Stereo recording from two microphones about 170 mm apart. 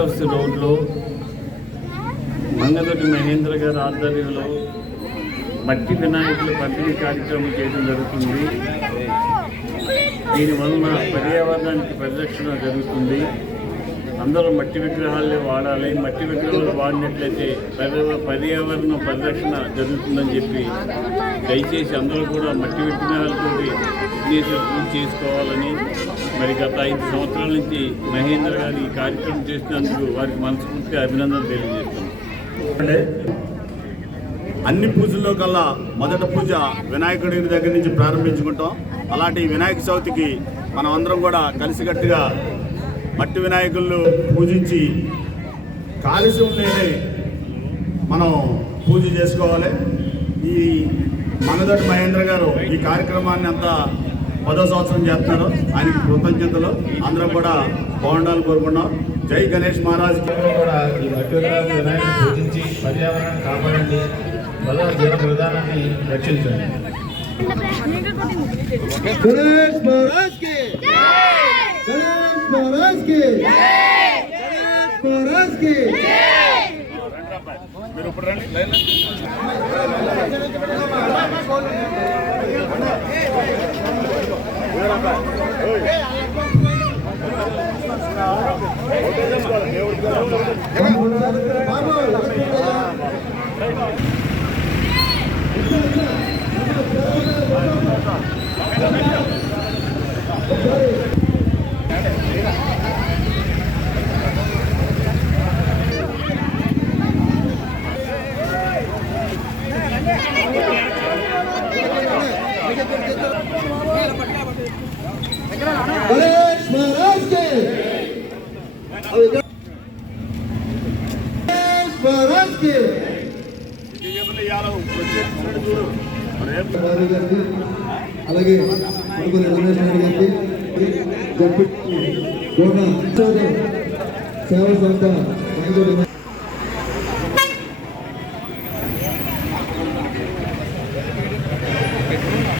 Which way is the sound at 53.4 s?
10° right (ahead or behind).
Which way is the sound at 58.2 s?
10° right (ahead or behind).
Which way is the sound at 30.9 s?
5° right (ahead or behind).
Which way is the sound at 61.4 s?
20° right (ahead or behind).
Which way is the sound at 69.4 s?
85° right.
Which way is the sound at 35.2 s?
10° right (ahead or behind).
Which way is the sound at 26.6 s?
Centre (ahead or behind).